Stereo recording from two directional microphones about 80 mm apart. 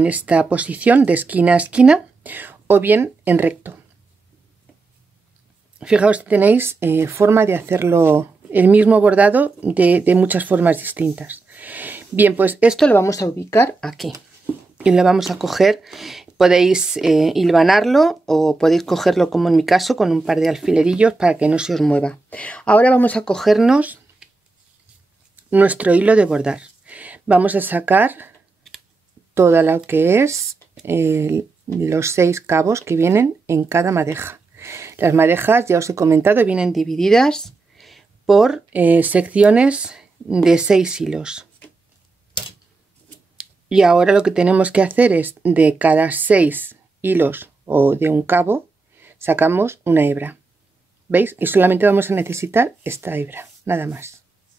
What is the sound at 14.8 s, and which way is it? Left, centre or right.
Speech, centre.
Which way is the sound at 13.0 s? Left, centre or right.
Left.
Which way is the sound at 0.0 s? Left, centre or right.
Centre.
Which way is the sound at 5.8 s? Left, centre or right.
Centre.